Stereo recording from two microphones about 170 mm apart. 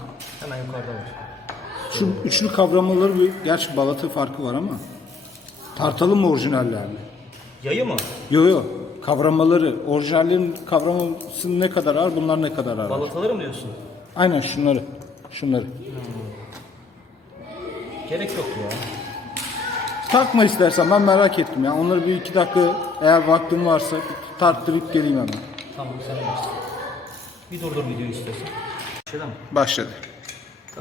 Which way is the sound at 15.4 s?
30° left (ahead or behind).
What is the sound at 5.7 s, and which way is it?
A man's voice, 25° left (ahead or behind).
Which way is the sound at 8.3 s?
30° left (ahead or behind).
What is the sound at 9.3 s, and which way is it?
A man's voice, 40° left (ahead or behind).